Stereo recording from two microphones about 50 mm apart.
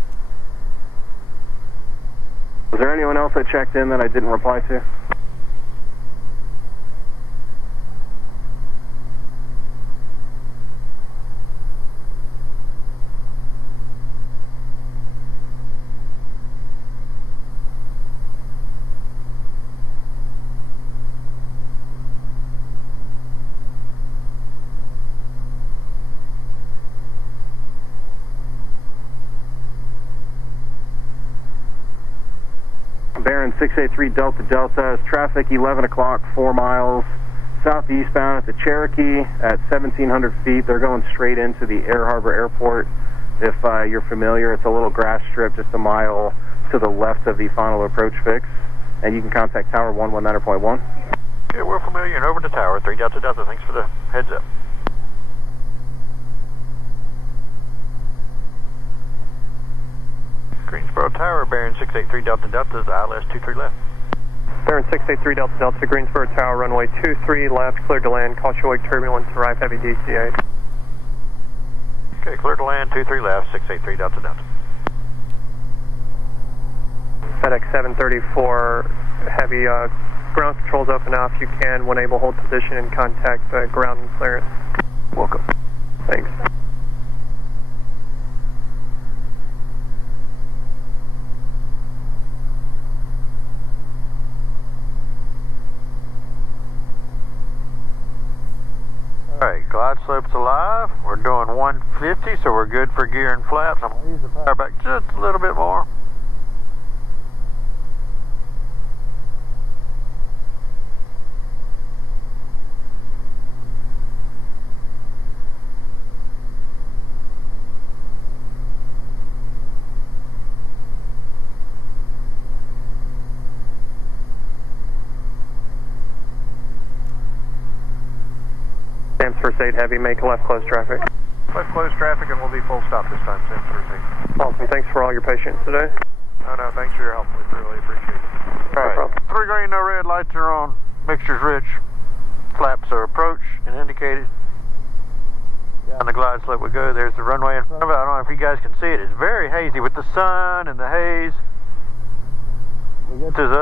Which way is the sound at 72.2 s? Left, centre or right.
Right.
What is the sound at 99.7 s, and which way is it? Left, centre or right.
Radio, right.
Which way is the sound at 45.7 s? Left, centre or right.
Right.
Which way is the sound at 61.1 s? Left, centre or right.
Right.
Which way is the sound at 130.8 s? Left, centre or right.
Right.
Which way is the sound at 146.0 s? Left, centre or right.
Right.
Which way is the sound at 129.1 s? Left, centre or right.
Right.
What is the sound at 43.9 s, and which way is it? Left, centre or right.
Speech, right.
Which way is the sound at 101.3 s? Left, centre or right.
Right.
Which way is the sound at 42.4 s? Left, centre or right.
Right.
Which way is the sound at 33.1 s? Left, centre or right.
Right.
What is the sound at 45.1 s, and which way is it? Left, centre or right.
Speech, right.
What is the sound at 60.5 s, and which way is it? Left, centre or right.
Hum, right.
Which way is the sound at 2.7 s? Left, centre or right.
Right.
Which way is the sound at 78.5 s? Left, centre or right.
Right.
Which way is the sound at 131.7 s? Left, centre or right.
Right.